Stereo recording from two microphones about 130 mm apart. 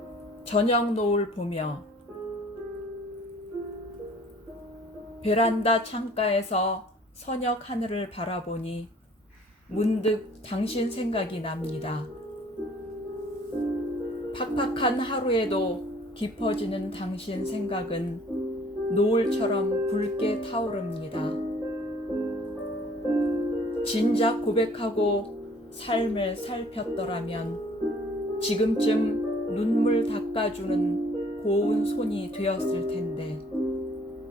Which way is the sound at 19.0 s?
45° left (ahead or behind).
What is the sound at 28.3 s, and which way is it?
Speech, 45° left (ahead or behind).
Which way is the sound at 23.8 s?
45° left (ahead or behind).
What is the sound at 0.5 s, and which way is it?
Speech, 50° left (ahead or behind).